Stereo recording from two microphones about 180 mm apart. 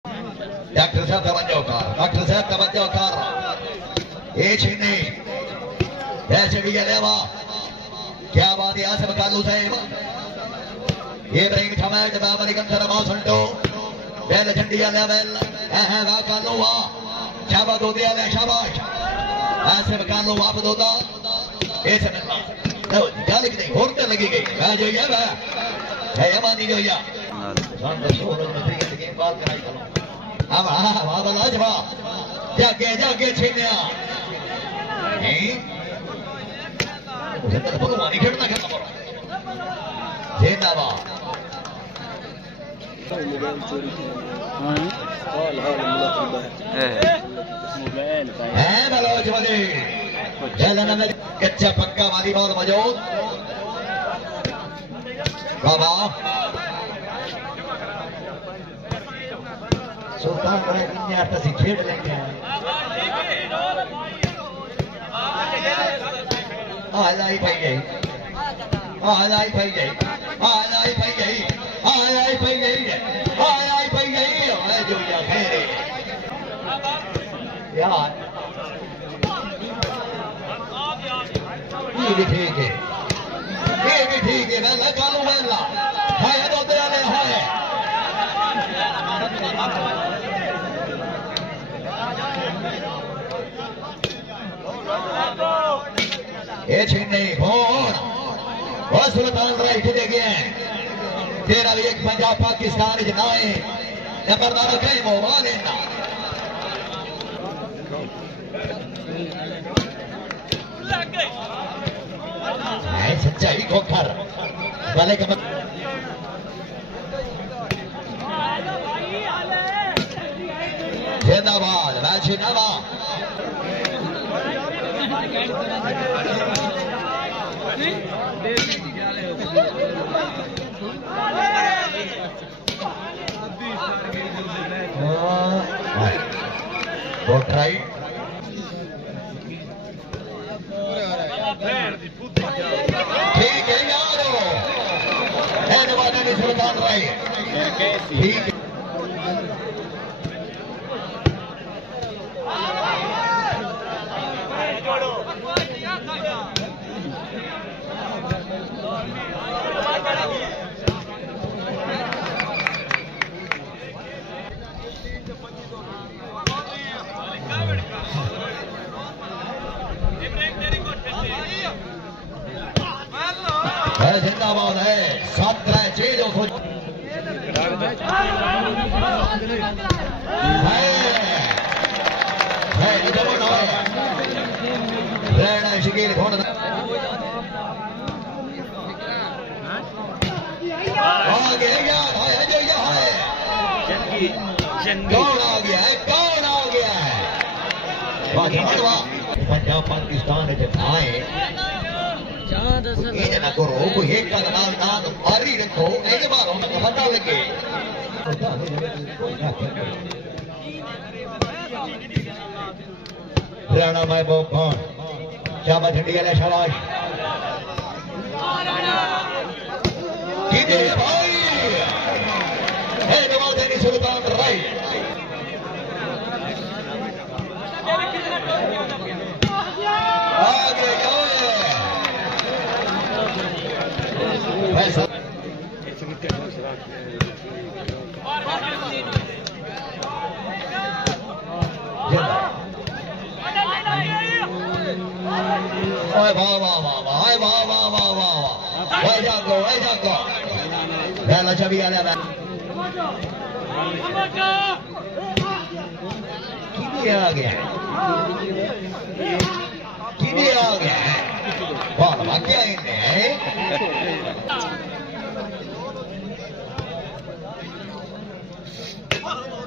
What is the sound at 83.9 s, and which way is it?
A man's voice, 35° right (ahead or behind).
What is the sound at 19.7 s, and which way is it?
Speech, 35° right (ahead or behind).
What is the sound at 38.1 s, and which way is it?
A man's voice, 35° right (ahead or behind).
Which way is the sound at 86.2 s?
35° right (ahead or behind).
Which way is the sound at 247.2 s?
35° right (ahead or behind).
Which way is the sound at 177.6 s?
55° left (ahead or behind).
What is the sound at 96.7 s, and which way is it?
A man's voice, 35° right (ahead or behind).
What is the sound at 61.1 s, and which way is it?
A man's voice, 35° right (ahead or behind).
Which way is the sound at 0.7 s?
35° right (ahead or behind).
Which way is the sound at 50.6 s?
35° right (ahead or behind).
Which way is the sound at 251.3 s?
35° right (ahead or behind).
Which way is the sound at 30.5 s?
35° right (ahead or behind).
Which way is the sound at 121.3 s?
35° right (ahead or behind).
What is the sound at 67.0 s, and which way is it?
A man's voice, 35° right (ahead or behind).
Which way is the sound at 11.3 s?
30° right (ahead or behind).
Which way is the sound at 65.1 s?
10° right (ahead or behind).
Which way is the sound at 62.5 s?
10° right (ahead or behind).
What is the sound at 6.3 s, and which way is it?
Speech, 30° right (ahead or behind).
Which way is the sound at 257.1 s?
35° right (ahead or behind).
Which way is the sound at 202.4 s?
55° left (ahead or behind).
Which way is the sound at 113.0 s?
35° right (ahead or behind).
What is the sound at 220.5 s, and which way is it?
Speech, 35° right (ahead or behind).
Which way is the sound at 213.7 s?
35° right (ahead or behind).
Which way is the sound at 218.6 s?
Centre (ahead or behind).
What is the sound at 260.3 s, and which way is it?
A man's voice, 35° right (ahead or behind).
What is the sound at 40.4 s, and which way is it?
A man's voice, 35° right (ahead or behind).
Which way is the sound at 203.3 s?
35° right (ahead or behind).